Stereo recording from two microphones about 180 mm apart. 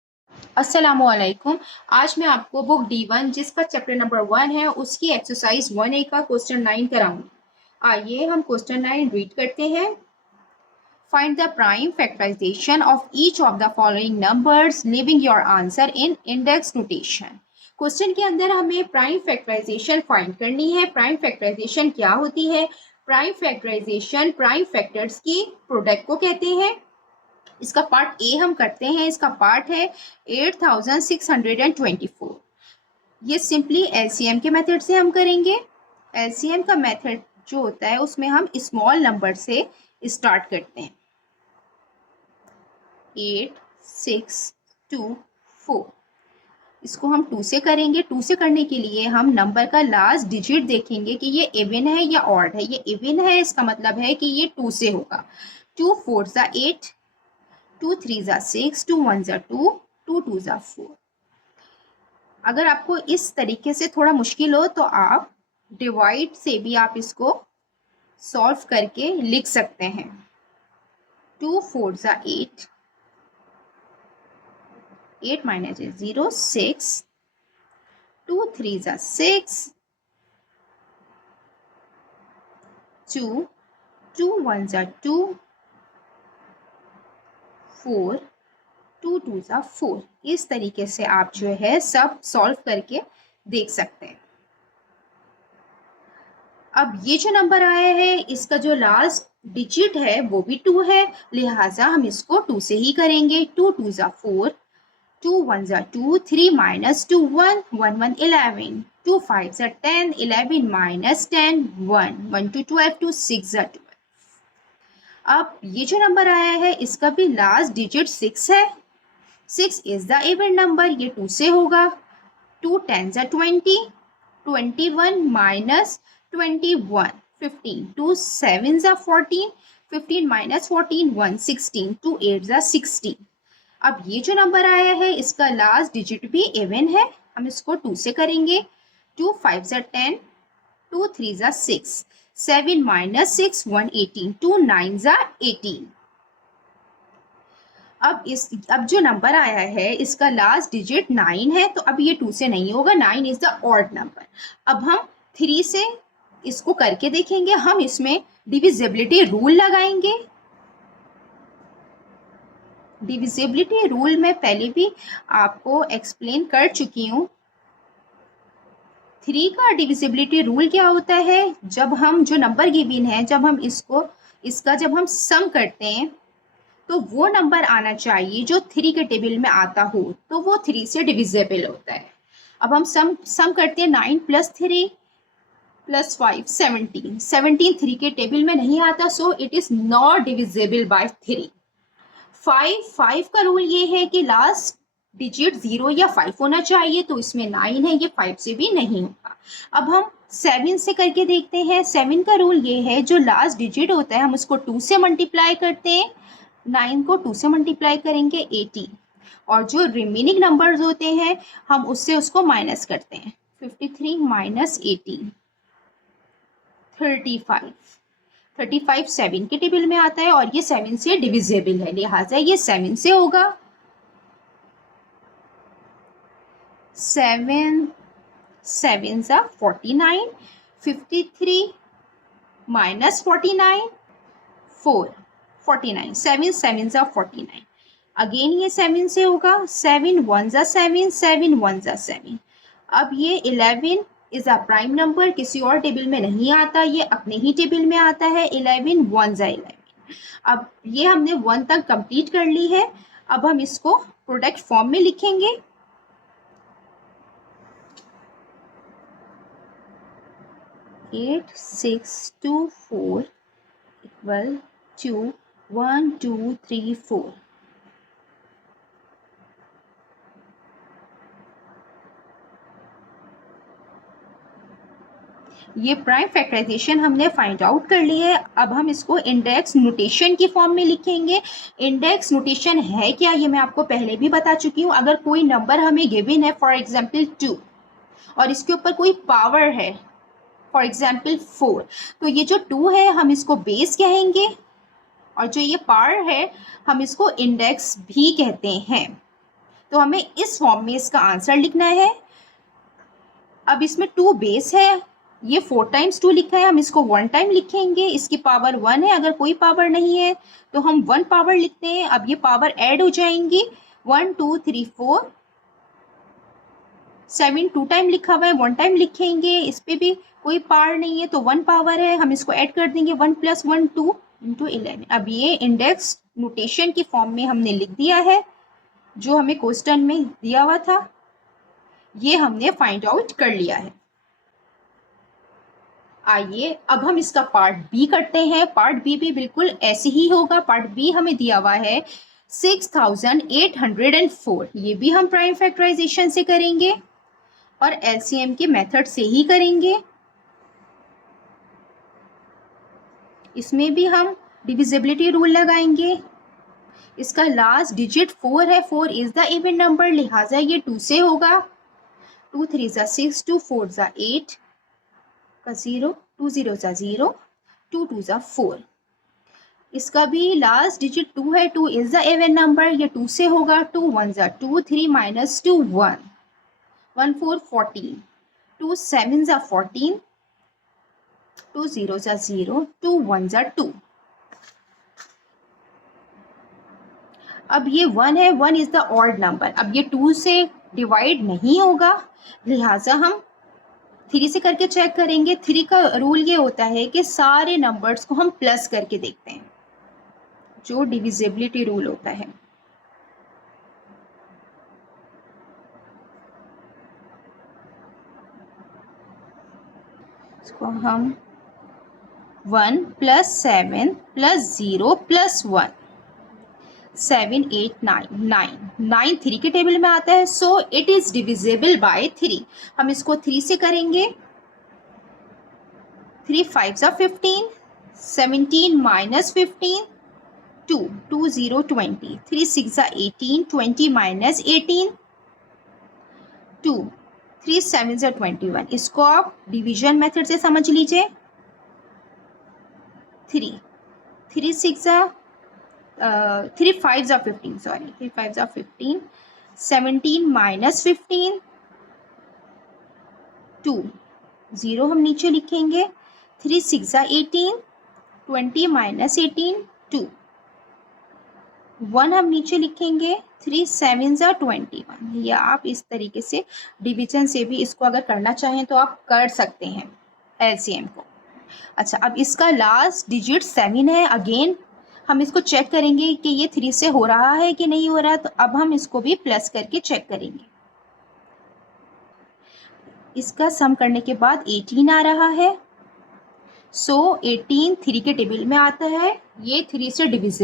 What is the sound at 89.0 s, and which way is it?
Speech, 50° left (ahead or behind).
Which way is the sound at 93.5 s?
45° left (ahead or behind).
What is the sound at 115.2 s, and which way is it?
A woman's voice, 50° left (ahead or behind).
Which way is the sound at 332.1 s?
40° left (ahead or behind).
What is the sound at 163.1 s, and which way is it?
A woman's voice, 45° left (ahead or behind).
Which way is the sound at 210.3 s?
40° left (ahead or behind).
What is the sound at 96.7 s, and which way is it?
A woman's voice, 45° left (ahead or behind).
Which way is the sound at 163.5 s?
45° left (ahead or behind).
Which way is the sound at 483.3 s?
35° left (ahead or behind).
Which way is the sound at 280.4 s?
40° left (ahead or behind).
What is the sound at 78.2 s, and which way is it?
Speech, 50° left (ahead or behind).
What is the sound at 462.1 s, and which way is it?
A woman's voice, 35° left (ahead or behind).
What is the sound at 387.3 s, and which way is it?
A woman's voice, 40° left (ahead or behind).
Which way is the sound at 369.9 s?
40° left (ahead or behind).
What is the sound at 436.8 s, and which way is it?
A woman's voice, 40° left (ahead or behind).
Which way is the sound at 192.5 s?
35° left (ahead or behind).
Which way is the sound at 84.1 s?
50° left (ahead or behind).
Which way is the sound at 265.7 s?
45° left (ahead or behind).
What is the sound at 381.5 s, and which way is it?
A woman's voice, 40° left (ahead or behind).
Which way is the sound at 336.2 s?
40° left (ahead or behind).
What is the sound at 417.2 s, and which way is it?
A woman's voice, 35° left (ahead or behind).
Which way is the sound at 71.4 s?
50° left (ahead or behind).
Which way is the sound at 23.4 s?
25° left (ahead or behind).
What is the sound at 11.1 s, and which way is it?
A woman's voice, 45° left (ahead or behind).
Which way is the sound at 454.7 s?
35° left (ahead or behind).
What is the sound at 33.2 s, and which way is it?
A woman's voice, 50° left (ahead or behind).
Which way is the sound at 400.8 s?
40° left (ahead or behind).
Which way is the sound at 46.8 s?
50° left (ahead or behind).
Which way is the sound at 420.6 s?
30° left (ahead or behind).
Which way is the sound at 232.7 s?
40° left (ahead or behind).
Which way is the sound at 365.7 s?
40° left (ahead or behind).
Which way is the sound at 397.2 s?
40° left (ahead or behind).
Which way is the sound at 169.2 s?
45° left (ahead or behind).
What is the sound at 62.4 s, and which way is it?
A woman's voice, 50° left (ahead or behind).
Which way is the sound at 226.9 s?
45° left (ahead or behind).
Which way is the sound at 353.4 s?
45° left (ahead or behind).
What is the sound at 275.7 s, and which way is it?
A woman's voice, 45° left (ahead or behind).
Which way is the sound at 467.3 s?
35° left (ahead or behind).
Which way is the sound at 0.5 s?
30° left (ahead or behind).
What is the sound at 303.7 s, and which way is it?
A woman's voice, 45° left (ahead or behind).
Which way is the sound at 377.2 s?
40° left (ahead or behind).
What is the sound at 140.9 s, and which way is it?
A woman's voice, 50° left (ahead or behind).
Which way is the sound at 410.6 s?
30° left (ahead or behind).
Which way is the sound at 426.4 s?
40° left (ahead or behind).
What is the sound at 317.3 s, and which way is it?
Speech, 40° left (ahead or behind).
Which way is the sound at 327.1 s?
40° left (ahead or behind).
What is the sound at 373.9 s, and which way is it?
A woman's voice, 40° left (ahead or behind).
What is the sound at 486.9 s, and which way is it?
Speech, 35° left (ahead or behind).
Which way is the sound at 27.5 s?
40° left (ahead or behind).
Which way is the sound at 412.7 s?
30° left (ahead or behind).